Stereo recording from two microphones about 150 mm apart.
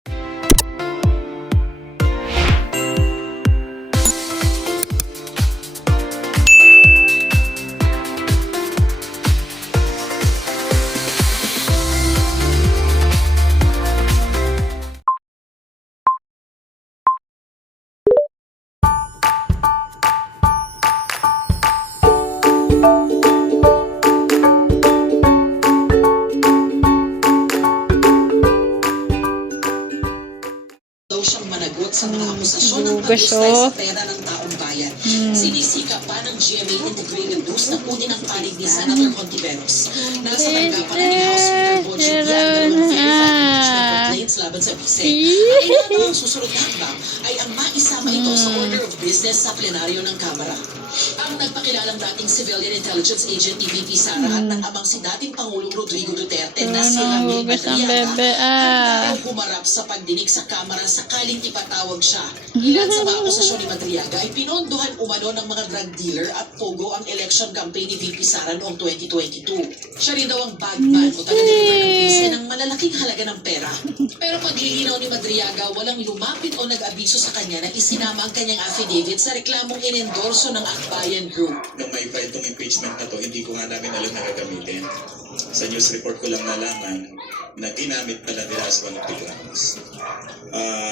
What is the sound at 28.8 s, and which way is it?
Music, centre (ahead or behind).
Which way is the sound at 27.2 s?
Centre (ahead or behind).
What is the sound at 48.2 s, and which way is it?
Speech, 30° right (ahead or behind).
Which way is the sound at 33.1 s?
25° right (ahead or behind).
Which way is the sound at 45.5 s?
30° right (ahead or behind).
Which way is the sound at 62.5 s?
30° right (ahead or behind).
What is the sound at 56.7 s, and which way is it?
Speech, 30° right (ahead or behind).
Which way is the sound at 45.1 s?
35° right (ahead or behind).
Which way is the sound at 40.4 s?
35° right (ahead or behind).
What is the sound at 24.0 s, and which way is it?
Music, centre (ahead or behind).